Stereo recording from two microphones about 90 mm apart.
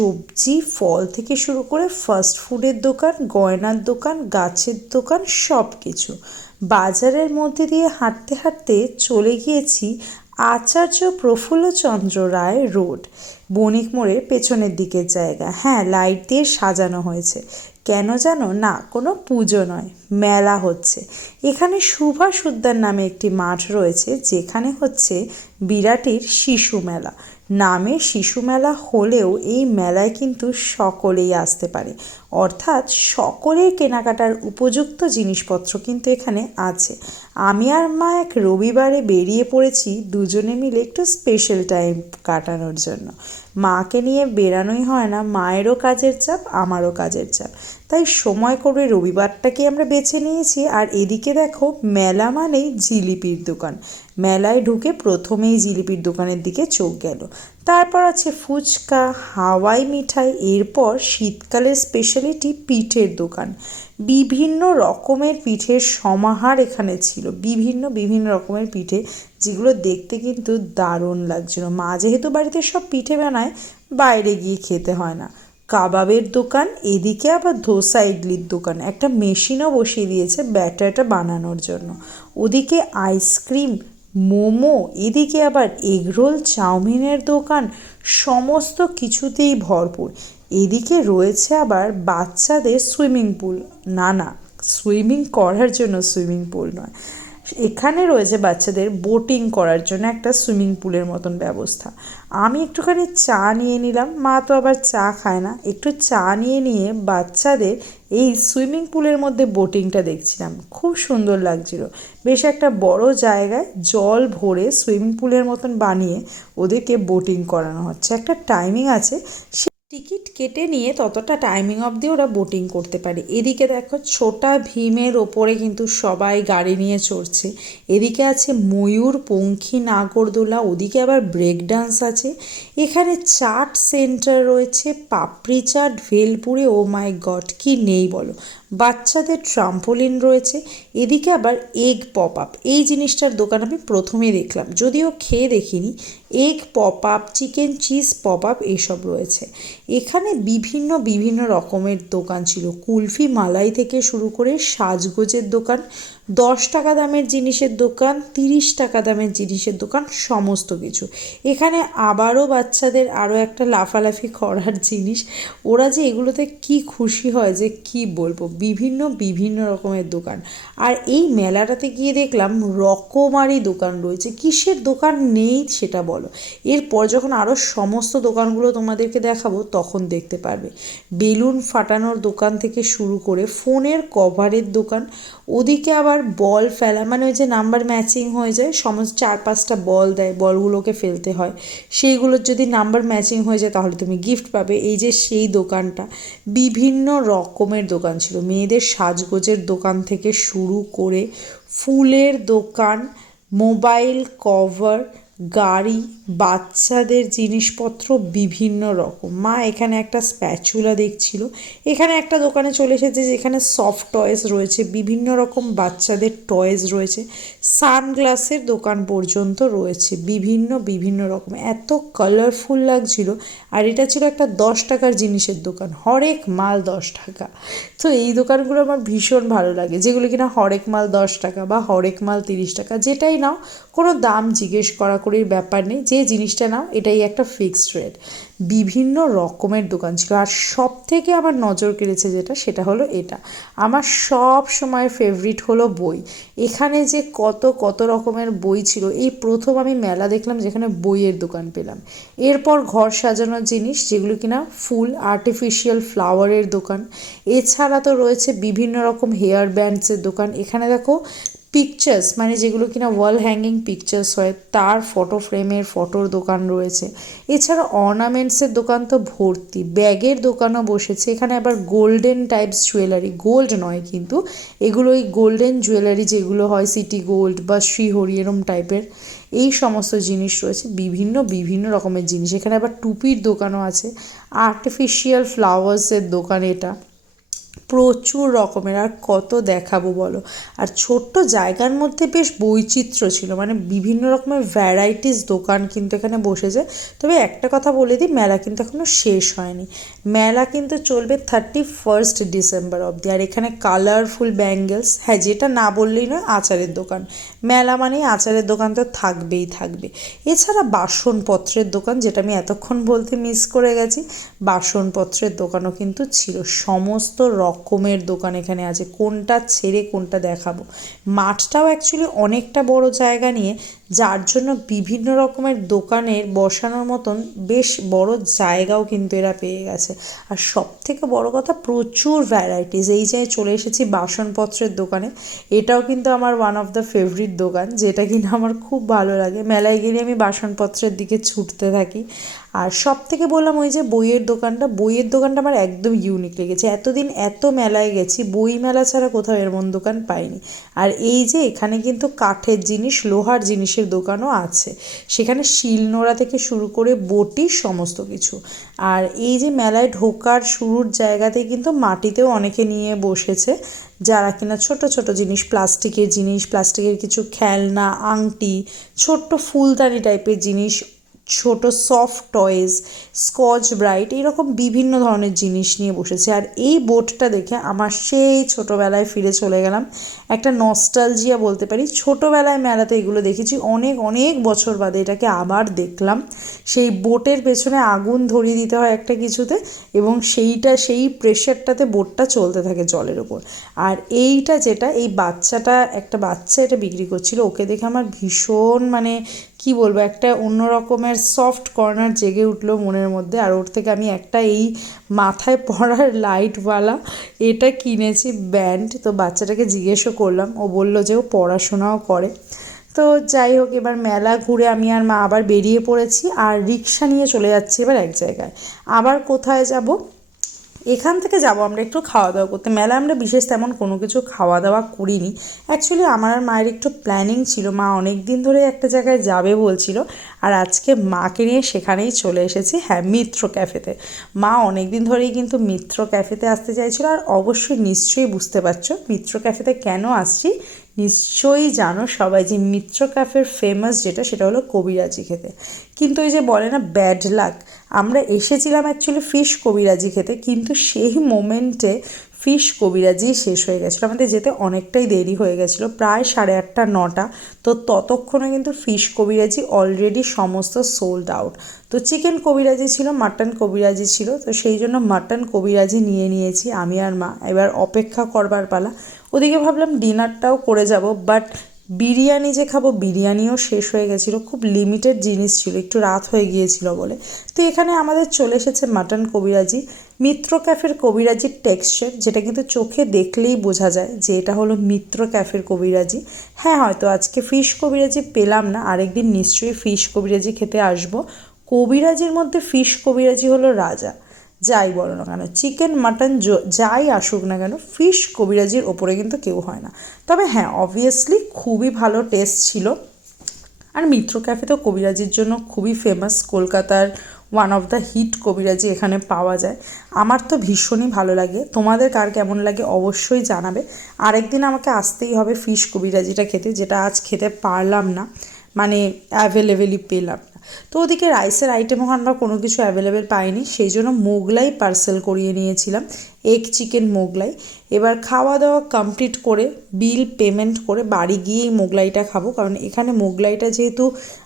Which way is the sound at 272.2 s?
45° right (ahead or behind).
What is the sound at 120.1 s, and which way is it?
A woman's voice, 85° right.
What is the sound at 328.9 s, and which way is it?
A woman's voice, 50° right (ahead or behind).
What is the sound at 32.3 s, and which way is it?
A woman's voice, 25° right (ahead or behind).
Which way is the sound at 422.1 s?
15° right (ahead or behind).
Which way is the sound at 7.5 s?
30° right (ahead or behind).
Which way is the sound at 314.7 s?
45° right (ahead or behind).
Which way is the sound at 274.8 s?
35° right (ahead or behind).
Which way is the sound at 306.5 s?
55° right (ahead or behind).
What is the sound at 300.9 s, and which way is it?
Speech, 20° right (ahead or behind).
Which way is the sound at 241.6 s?
40° right (ahead or behind).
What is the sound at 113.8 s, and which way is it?
Speech, 15° right (ahead or behind).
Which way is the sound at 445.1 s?
45° right (ahead or behind).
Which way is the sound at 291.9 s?
35° right (ahead or behind).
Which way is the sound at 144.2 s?
60° right (ahead or behind).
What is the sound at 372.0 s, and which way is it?
Speech, 50° right (ahead or behind).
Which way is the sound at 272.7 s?
40° right (ahead or behind).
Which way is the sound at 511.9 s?
25° right (ahead or behind).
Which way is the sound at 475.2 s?
40° right (ahead or behind).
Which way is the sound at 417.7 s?
35° right (ahead or behind).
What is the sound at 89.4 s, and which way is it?
A woman's voice, 40° right (ahead or behind).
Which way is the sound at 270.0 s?
45° right (ahead or behind).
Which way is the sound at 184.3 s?
85° right.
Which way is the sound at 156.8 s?
65° right (ahead or behind).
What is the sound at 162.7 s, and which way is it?
A woman's voice, 75° right (ahead or behind).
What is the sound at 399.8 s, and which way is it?
A woman's voice, 55° right (ahead or behind).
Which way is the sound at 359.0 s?
60° right (ahead or behind).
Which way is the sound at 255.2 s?
55° right (ahead or behind).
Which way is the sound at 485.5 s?
35° right (ahead or behind).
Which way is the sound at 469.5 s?
20° right (ahead or behind).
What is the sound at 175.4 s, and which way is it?
Speech, 50° right (ahead or behind).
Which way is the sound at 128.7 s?
40° right (ahead or behind).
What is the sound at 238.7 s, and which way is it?
Speech, 40° right (ahead or behind).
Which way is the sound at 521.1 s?
35° right (ahead or behind).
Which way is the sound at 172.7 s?
45° right (ahead or behind).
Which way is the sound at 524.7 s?
45° right (ahead or behind).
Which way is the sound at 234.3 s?
50° right (ahead or behind).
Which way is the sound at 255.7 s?
35° right (ahead or behind).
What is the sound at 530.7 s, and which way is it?
Speech, 50° right (ahead or behind).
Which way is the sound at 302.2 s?
40° right (ahead or behind).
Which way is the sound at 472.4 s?
40° right (ahead or behind).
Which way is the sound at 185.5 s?
55° right (ahead or behind).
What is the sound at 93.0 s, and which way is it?
Speech, 20° right (ahead or behind).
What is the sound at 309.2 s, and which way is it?
Speech, 50° right (ahead or behind).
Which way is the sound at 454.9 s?
35° right (ahead or behind).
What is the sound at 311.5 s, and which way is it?
A woman's voice, 50° right (ahead or behind).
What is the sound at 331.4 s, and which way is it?
Speech, 20° right (ahead or behind).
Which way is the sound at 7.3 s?
15° right (ahead or behind).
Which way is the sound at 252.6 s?
35° right (ahead or behind).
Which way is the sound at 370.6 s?
40° right (ahead or behind).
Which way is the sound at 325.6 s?
50° right (ahead or behind).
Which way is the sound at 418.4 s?
50° right (ahead or behind).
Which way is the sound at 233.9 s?
35° right (ahead or behind).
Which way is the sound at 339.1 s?
40° right (ahead or behind).